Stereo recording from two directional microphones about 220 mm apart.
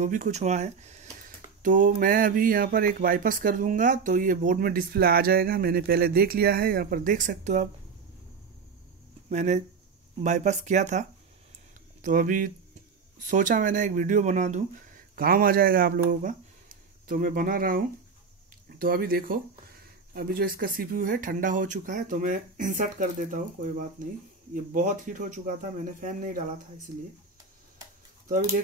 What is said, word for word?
जो भी कुछ हुआ है। तो मैं अभी यहाँ पर एक बाईपास कर दूंगा तो ये बोर्ड में डिस्प्ले आ जाएगा। मैंने पहले देख लिया है, यहाँ पर देख सकते हो आप, मैंने बाईपास किया था। तो अभी सोचा मैंने एक वीडियो बना दूं, काम आ जाएगा आप लोगों का, तो मैं बना रहा हूँ। तो अभी देखो, अभी जो इसका सीपीयू है ठंडा हो चुका है, तो मैं इंसर्ट कर देता हूँ, कोई बात नहीं। ये बहुत हीट हो चुका था, मैंने फैन नहीं डाला था इसलिए। तो अभी देखो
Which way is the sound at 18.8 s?
40° right (ahead or behind).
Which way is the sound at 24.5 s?
35° right (ahead or behind).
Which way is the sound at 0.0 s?
35° right (ahead or behind).